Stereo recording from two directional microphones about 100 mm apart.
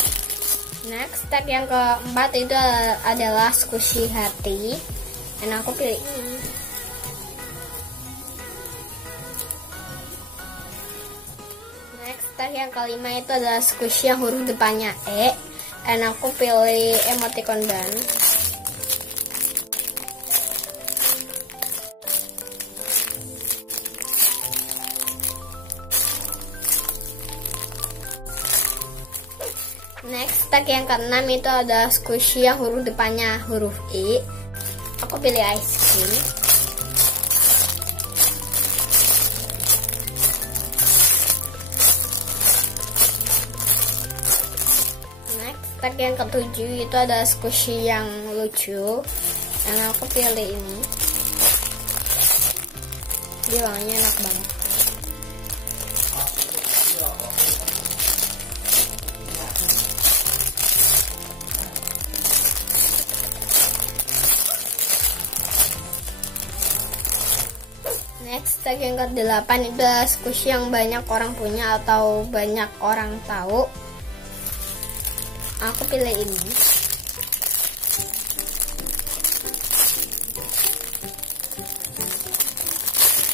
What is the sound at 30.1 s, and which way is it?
A woman's voice, 5° left (ahead or behind).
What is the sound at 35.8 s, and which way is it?
Music, 30° left (ahead or behind).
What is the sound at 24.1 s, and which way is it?
Music, 20° left (ahead or behind).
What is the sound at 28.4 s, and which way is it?
Music, 25° left (ahead or behind).